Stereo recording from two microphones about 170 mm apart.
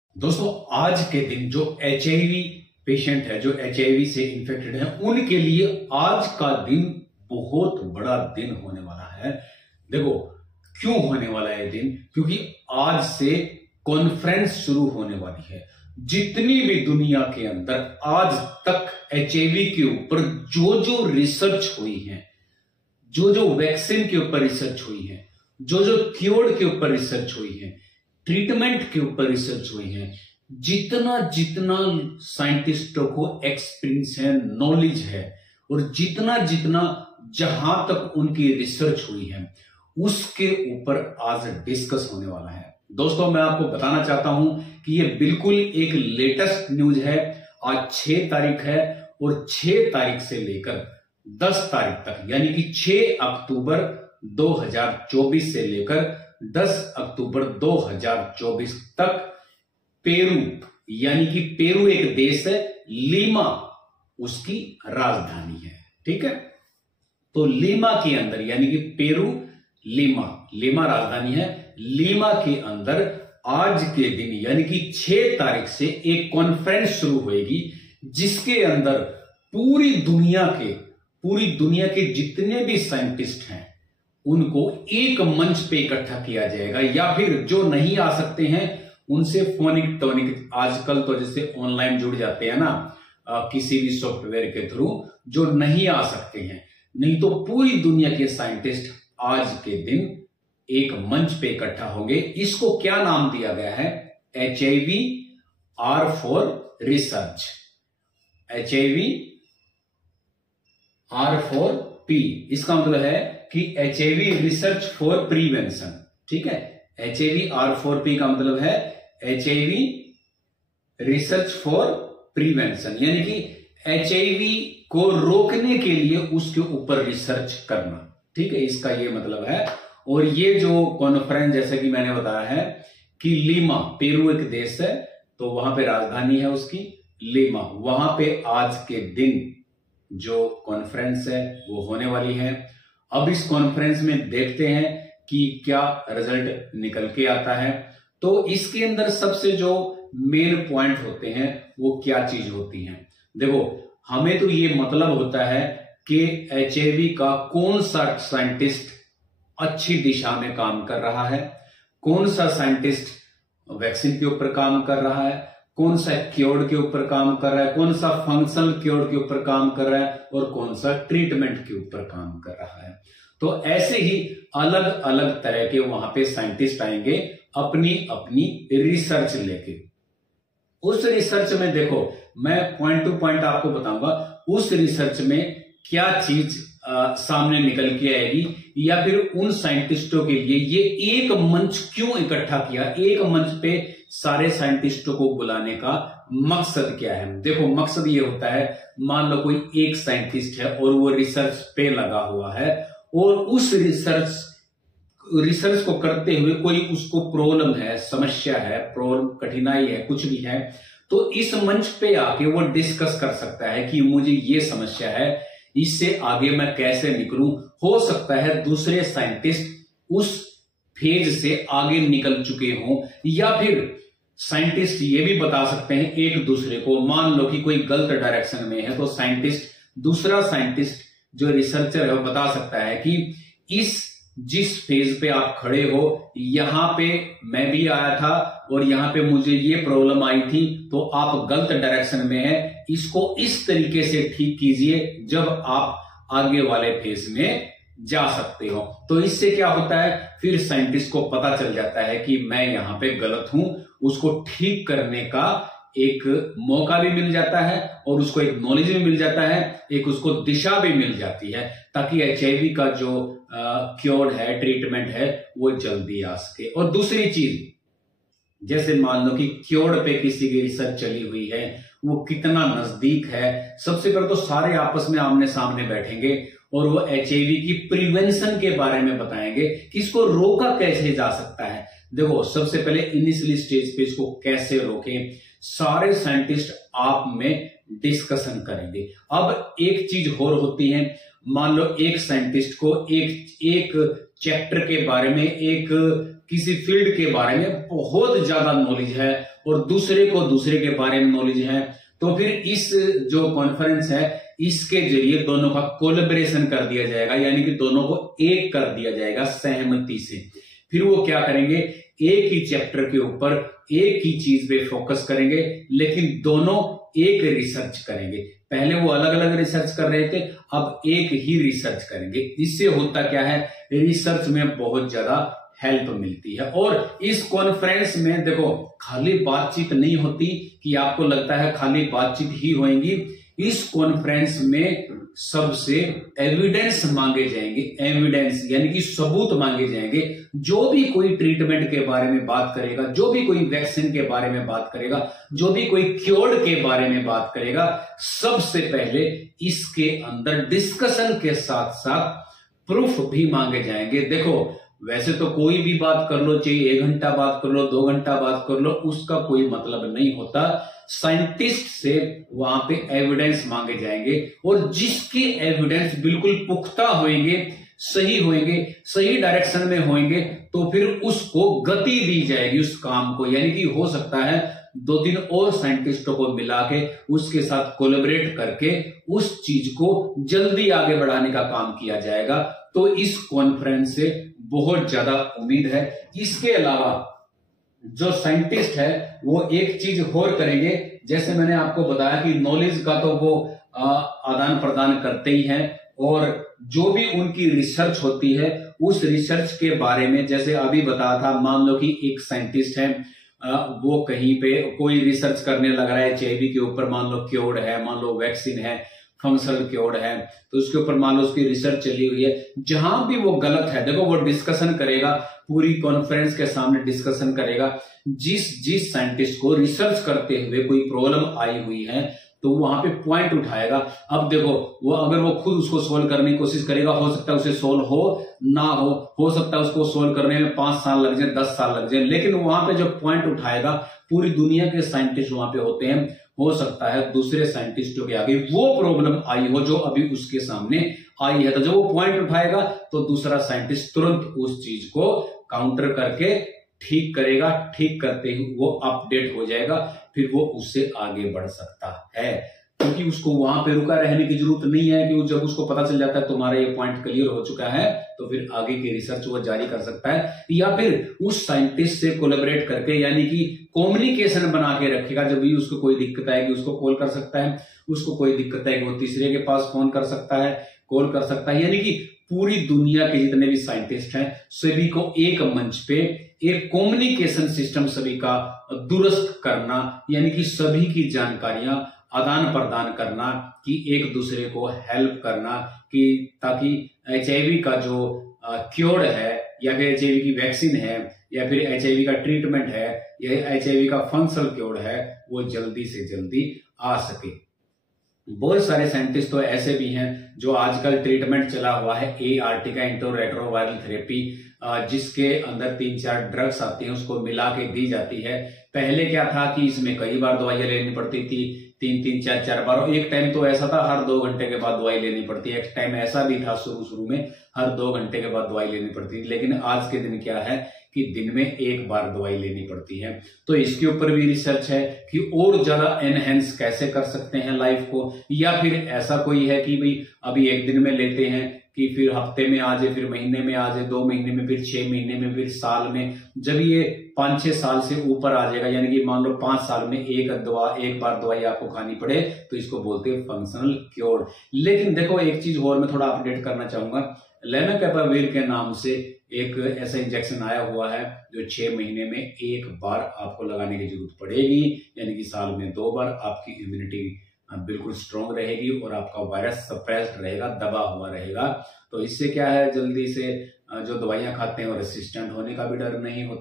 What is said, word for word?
दोस्तों आज के दिन जो एच आई वी पेशेंट है, जो एच आई वी से इन्फेक्टेड है, उनके लिए आज का दिन बहुत बड़ा दिन होने वाला है। देखो क्यों होने वाला है दिन, क्योंकि आज से कॉन्फ्रेंस शुरू होने वाली है। जितनी भी दुनिया के अंदर आज तक एच आई वी के ऊपर जो जो रिसर्च हुई है, जो जो वैक्सीन के ऊपर रिसर्च हुई है, जो जो क्योर के ऊपर रिसर्च हुई है, ट्रीटमेंट के ऊपर रिसर्च हुई है, जितना जितना साइंटिस्टों को एक्सपीरियंस है, नॉलेज है, और जितना जितना जहां तक उनकी रिसर्च हुई है, उसके ऊपर आज डिस्कस होने वाला है। दोस्तों मैं आपको बताना चाहता हूं कि ये बिल्कुल एक लेटेस्ट न्यूज है। आज छह तारीख है और छह तारीख से लेकर दस तारीख तक, यानी कि छह अक्टूबर दो हज़ार चौबीस से लेकर दस अक्टूबर दो हज़ार चौबीस तक पेरू, यानी कि पेरू एक देश है, लीमा उसकी राजधानी है, ठीक है। तो लीमा के अंदर, यानी कि पेरू लीमा, लीमा राजधानी है, लीमा के अंदर आज के दिन यानी कि छह तारीख से एक कॉन्फ्रेंस शुरू होगी, जिसके अंदर पूरी दुनिया के पूरी दुनिया के जितने भी साइंटिस्ट हैं उनको एक मंच पे इकट्ठा किया जाएगा, या फिर जो नहीं आ सकते हैं उनसे फोनिक टोनिक, आजकल तो जैसे ऑनलाइन जुड़ जाते हैं ना आ, किसी भी सॉफ्टवेयर के थ्रू, जो नहीं आ सकते हैं, नहीं तो पूरी दुनिया के साइंटिस्ट आज के दिन एक मंच पे इकट्ठा होंगे। इसको क्या नाम दिया गया है? H I we are for research, H I we are for P. इसका मतलब है कि H I we research for prevention, ठीक है। H I we are for P का मतलब है H I we research for prevention, यानी कि एच आई वी को रोकने के लिए उसके ऊपर रिसर्च करना, ठीक है, इसका ये मतलब है। और ये जो कॉन्फ्रेंस, जैसे कि मैंने बताया है कि लीमा, पेरू एक देश है, तो वहां पे राजधानी है उसकी लीमा, वहां पे आज के दिन जो कॉन्फ्रेंस है वो होने वाली है। अब इस कॉन्फ्रेंस में देखते हैं कि क्या रिजल्ट निकल के आता है। तो इसके अंदर सबसे जो मेन पॉइंट होते हैं वो क्या चीज होती है? देखो हमें तो ये मतलब होता है कि एच आई वी का कौन सा साइंटिस्ट अच्छी दिशा में काम कर रहा है, कौन सा साइंटिस्ट वैक्सीन के ऊपर काम कर रहा है, कौन सा क्योर के ऊपर काम कर रहा है, कौन सा फंक्शनल क्योर के ऊपर काम कर रहा है, और कौन सा ट्रीटमेंट के ऊपर काम कर रहा है। तो ऐसे ही अलग अलग तरह के वहां पे साइंटिस्ट आएंगे अपनी अपनी रिसर्च लेके। उस रिसर्च में देखो मैं पॉइंट टू पॉइंट आपको बताऊंगा उस रिसर्च में क्या चीज आ, सामने निकल के आएगी, या फिर उन साइंटिस्टों के लिए ये एक मंच क्यों इकट्ठा किया, एक मंच पे सारे साइंटिस्टों को बुलाने का मकसद क्या है। देखो मकसद ये होता है, मान लो कोई एक साइंटिस्ट है और वो रिसर्च पे लगा हुआ है, और उस रिसर्च रिसर्च को करते हुए कोई उसको प्रॉब्लम है, समस्या है, प्रॉब्लम कठिनाई है, कुछ भी है, तो इस मंच पे आके वो डिस्कस कर सकता है कि मुझे ये समस्या है, इससे आगे मैं कैसे निकलूं। हो सकता है दूसरे साइंटिस्ट उस फेज से आगे निकल चुके हों, या फिर साइंटिस्ट ये भी बता सकते हैं एक दूसरे को, मान लो कि कोई गलत डायरेक्शन में है तो साइंटिस्ट, दूसरा साइंटिस्ट जो रिसर्चर है वो बता सकता है कि इस जिस फेज पे आप खड़े हो, यहां पे मैं भी आया था और यहां पे मुझे ये प्रॉब्लम आई थी, तो आप गलत डायरेक्शन में है, इसको इस तरीके से ठीक कीजिए जब आप आगे वाले फेज में जा सकते हो। तो इससे क्या होता है, फिर साइंटिस्ट को पता चल जाता है कि मैं यहां पे गलत हूं, उसको ठीक करने का एक मौका भी मिल जाता है, और उसको एक नॉलेज भी मिल जाता है, एक उसको दिशा भी मिल जाती है, ताकि एच आई वी का जो क्योर है, ट्रीटमेंट है, वो जल्दी आ सके। और दूसरी चीज, जैसे मान लो कि क्योर पे किसी की रिसर्च चली हुई है, वो कितना नजदीक है, सबसे पहले तो सारे आपस में आमने सामने बैठेंगे और वो एच आई वी की प्रिवेंशन के बारे में बताएंगे कि इसको रोका कैसे जा सकता है। देखो सबसे पहले इनिशियल स्टेज पे इसको कैसे रोकें, सारे साइंटिस्ट आप में डिस्कशन करेंगे। अब एक चीज और होती है, मान लो एक साइंटिस्ट को एक एक चैप्टर के बारे में, एक किसी फील्ड के बारे में बहुत ज्यादा नॉलेज है और दूसरे को दूसरे के बारे में नॉलेज है, तो फिर इस जो कॉन्फ्रेंस है इसके जरिए दोनों का कोलैबोरेशन कर दिया जाएगा, यानी कि दोनों को एक कर दिया जाएगा सहमति से। फिर वो क्या करेंगे, एक ही चैप्टर के ऊपर एक ही चीज पे फोकस करेंगे, लेकिन दोनों एक रिसर्च करेंगे। पहले वो अलग अलग रिसर्च कर रहे थे, अब एक ही रिसर्च करेंगे। इससे होता क्या है, रिसर्च में बहुत ज्यादा हेल्प मिलती है। और इस कॉन्फ्रेंस में देखो खाली बातचीत नहीं होती कि आपको लगता है खाली बातचीत ही होगी। इस कॉन्फ्रेंस में सबसे एविडेंस मांगे जाएंगे, एविडेंस यानी कि सबूत मांगे जाएंगे। जो भी कोई ट्रीटमेंट के बारे में बात करेगा, जो भी कोई वैक्सीन के बारे में बात करेगा, जो भी कोई क्योर के बारे में बात करेगा, सबसे पहले इसके अंदर डिस्कशन के साथ साथ प्रूफ भी मांगे जाएंगे। देखो वैसे तो कोई भी बात कर लो, चाहे एक घंटा बात कर लो, दो घंटा बात कर लो, उसका कोई मतलब नहीं होता। साइंटिस्ट से वहां पे एविडेंस मांगे जाएंगे और जिसके एविडेंस बिल्कुल पुख्ता होंगे, सही होंगे, सही डायरेक्शन में होंगे, तो फिर उसको गति दी जाएगी उस काम को। यानी कि हो सकता है दो तीन और साइंटिस्टों को मिला के उसके साथ कोलैबोरेट करके उस चीज को जल्दी आगे बढ़ाने का काम किया जाएगा। तो इस कॉन्फ्रेंस से बहुत ज्यादा उम्मीद है। इसके अलावा जो साइंटिस्ट है वो एक चीज और करेंगे, जैसे मैंने आपको बताया कि नॉलेज का तो वो आदान प्रदान करते ही हैं, और जो भी उनकी रिसर्च होती है उस रिसर्च के बारे में, जैसे अभी बताया था, मान लो कि एक साइंटिस्ट है, वो कहीं पे कोई रिसर्च करने लग रहा है एचआईवी के ऊपर, मान लो क्योर है, मान लो वैक्सीन है, फंक्शनल क्योर है, तो उसके ऊपर मान लो उसकी रिसर्च चली हुई है। जहां भी वो गलत है, देखो वो डिस्कशन करेगा, पूरी कॉन्फ्रेंस के सामने डिस्कशन करेगा। जिस जिस साइंटिस्ट को रिसर्च करते हुए कोई प्रॉब्लम आई हुई है तो वहां पे पॉइंट उठाएगा। अब देखो वो अगर वो खुद उसको सोल्व करने की कोशिश करेगा, हो सकता है उसे सोल्व हो ना हो हो सकता है उसको सोल्व करने में पांच साल लग जाए, दस साल लग जाए, लेकिन वहां पे जो पॉइंट उठाएगा, पूरी दुनिया के साइंटिस्ट वहां पे होते हैं, हो सकता है दूसरे साइंटिस्टों के आगे वो प्रॉब्लम आई हो जो अभी उसके सामने आई है, तो जब वो पॉइंट उठाएगा तो दूसरा साइंटिस्ट तुरंत उस चीज को काउंटर करके ठीक करेगा। ठीक करते ही वो अपडेट हो जाएगा, फिर वो उससे आगे बढ़ सकता है, क्योंकि उसको वहां पे रुका रहने की जरूरत नहीं है। कि जब उसको पता चल जाता है तुम्हारा ये पॉइंट क्लियर हो चुका है, तो फिर आगे की रिसर्च वो जारी कर सकता है, या फिर उस साइंटिस्ट से कोलैबोरेट करके, यानी कि कम्युनिकेशन बना के रखेगा। जब भी उसको कोई दिक्कत आएगी उसको कॉल कर सकता है, उसको कोई दिक्कत आएगी वो तीसरे के पास फोन कर सकता है, कॉल कर सकता है। यानी कि पूरी दुनिया के जितने भी साइंटिस्ट हैं सभी को एक मंच पे एक कम्युनिकेशन सिस्टम सभी का दुरुस्त करना, यानी कि सभी की जानकारियां आदान प्रदान करना, कि एक दूसरे को हेल्प करना, कि ताकि एचआईवी का जो क्योर है, या फिर एचआईवी की वैक्सीन है, या फिर एचआईवी का ट्रीटमेंट है, या एचआईवी का फंक्शनल क्योर है, वो जल्दी से जल्दी आ सके। बहुत सारे साइंटिस्ट तो ऐसे भी हैं जो आजकल ट्रीटमेंट चला हुआ है एआरटी का, एंटीरेट्रोवायरल थेरेपी, जिसके अंदर तीन चार ड्रग्स आती हैं, उसको मिला के दी जाती है। पहले क्या था कि इसमें कई बार दवाइयां लेनी पड़ती थी, तीन तीन चार चार बार, और एक टाइम तो ऐसा था हर दो घंटे के बाद दवाई लेनी पड़ती है। एक टाइम ऐसा भी था शुरू शुरू में हर दो घंटे के बाद दवाई लेनी पड़ती थी, लेकिन आज के दिन क्या है कि दिन में एक बार दवाई लेनी पड़ती है। तो इसके ऊपर भी रिसर्च है कि और ज्यादा एनहेंस कैसे कर सकते हैं लाइफ को, या फिर ऐसा कोई है कि भाई अभी एक दिन में लेते हैं कि फिर हफ्ते में आ जाए, फिर महीने में आ जाए, दो महीने में, फिर छह महीने में, फिर साल में। जब ये पांच छह साल से ऊपर आ जाएगा, यानी कि मान लो पांच साल में एक दवा एक बार दवाई आपको खानी पड़े, तो इसको बोलते हैं फंक्शनल क्योर। लेकिन देखो एक चीज और मैं थोड़ा अपडेट करना चाहूंगा, लेनाकेपाविर के नाम से एक ऐसा इंजेक्शन आया हुआ है जो छह महीने में एक बार आपको लगाने की जरूरत पड़ेगी, यानी कि साल में दो बार आपकी इम्यूनिटी बिल्कुल स्ट्रांग रहेगी और आपका वायरस सप्रेस्ड रहेगा, दबा हुआ रहेगा। तो इससे क्या है, जल्दी से जो दवाइयां खाते हैं वो रेसिस्टेंट होने का भी डर नहीं होता।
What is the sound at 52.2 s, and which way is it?
Speech, 10° left (ahead or behind).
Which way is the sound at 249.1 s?
15° left (ahead or behind).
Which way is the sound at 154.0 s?
15° left (ahead or behind).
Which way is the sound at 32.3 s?
5° left (ahead or behind).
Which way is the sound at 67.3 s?
10° left (ahead or behind).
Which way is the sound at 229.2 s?
10° left (ahead or behind).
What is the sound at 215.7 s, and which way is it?
Speech, 10° left (ahead or behind).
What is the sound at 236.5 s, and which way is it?
A man's voice, 10° left (ahead or behind).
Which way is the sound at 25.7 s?
15° left (ahead or behind).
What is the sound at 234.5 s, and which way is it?
Speech, 10° left (ahead or behind).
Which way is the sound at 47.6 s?
10° left (ahead or behind).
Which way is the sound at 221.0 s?
10° left (ahead or behind).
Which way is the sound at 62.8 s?
10° left (ahead or behind).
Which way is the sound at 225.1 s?
10° left (ahead or behind).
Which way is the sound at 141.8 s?
10° left (ahead or behind).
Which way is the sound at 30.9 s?
5° left (ahead or behind).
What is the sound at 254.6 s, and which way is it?
A man's voice, 10° left (ahead or behind).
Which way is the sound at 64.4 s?
15° left (ahead or behind).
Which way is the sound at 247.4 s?
5° left (ahead or behind).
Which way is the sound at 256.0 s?
10° left (ahead or behind).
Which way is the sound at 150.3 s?
20° left (ahead or behind).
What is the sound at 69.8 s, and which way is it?
A man's voice, 5° left (ahead or behind).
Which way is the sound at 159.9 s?
10° left (ahead or behind).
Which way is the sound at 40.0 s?
10° left (ahead or behind).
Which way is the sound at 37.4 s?
10° left (ahead or behind).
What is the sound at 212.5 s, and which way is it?
Speech, 10° left (ahead or behind).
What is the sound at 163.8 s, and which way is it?
A man's voice, 15° left (ahead or behind).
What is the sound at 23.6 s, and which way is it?
Speech, 15° left (ahead or behind).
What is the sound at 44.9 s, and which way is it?
Speech, 10° left (ahead or behind).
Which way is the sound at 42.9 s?
10° left (ahead or behind).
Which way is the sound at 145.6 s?
10° left (ahead or behind).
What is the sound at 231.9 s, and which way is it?
Speech, 10° left (ahead or behind).